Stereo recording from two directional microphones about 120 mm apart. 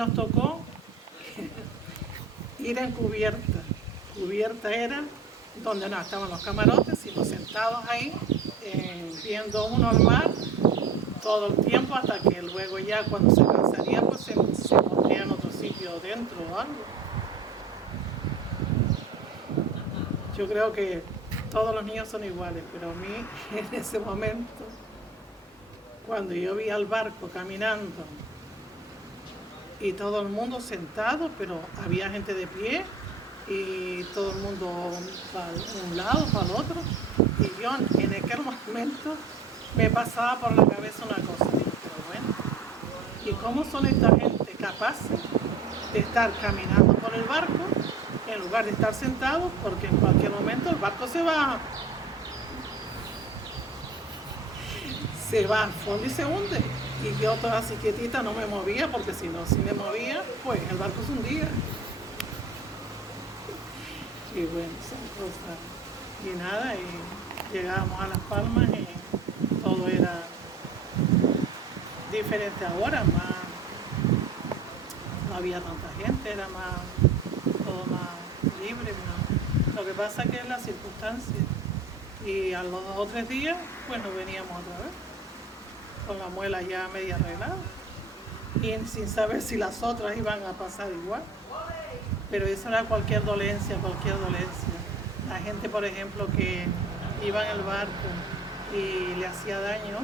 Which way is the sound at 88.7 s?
Centre (ahead or behind).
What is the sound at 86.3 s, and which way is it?
Speech, centre (ahead or behind).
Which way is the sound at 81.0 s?
Centre (ahead or behind).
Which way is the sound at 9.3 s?
Centre (ahead or behind).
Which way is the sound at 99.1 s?
Centre (ahead or behind).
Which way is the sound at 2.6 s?
Centre (ahead or behind).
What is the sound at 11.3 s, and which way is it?
Speech, centre (ahead or behind).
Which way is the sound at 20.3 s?
Centre (ahead or behind).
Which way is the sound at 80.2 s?
Centre (ahead or behind).